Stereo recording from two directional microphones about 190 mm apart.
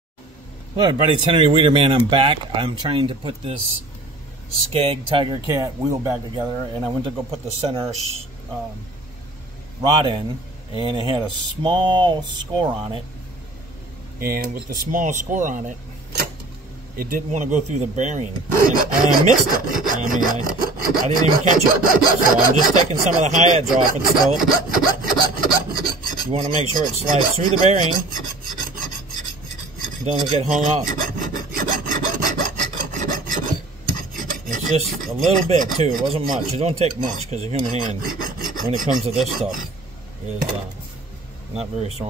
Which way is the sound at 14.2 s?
50° right (ahead or behind).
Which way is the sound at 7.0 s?
30° right (ahead or behind).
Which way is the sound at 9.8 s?
25° right (ahead or behind).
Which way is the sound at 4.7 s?
30° right (ahead or behind).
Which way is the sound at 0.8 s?
25° right (ahead or behind).